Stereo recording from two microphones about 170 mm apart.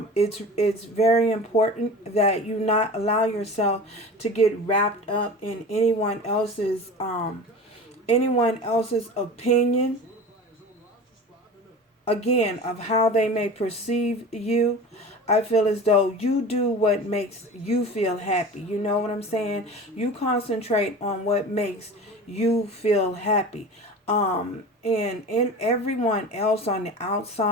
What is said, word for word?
It's it's very important that you not allow yourself to get wrapped up in anyone else's um anyone else's opinion, again, of how they may perceive you. I feel as though you do what makes you feel happy. You know what I'm saying? You concentrate on what makes you feel happy. Um, and, and everyone else on the outside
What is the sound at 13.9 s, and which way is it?
Speech, 40° left (ahead or behind).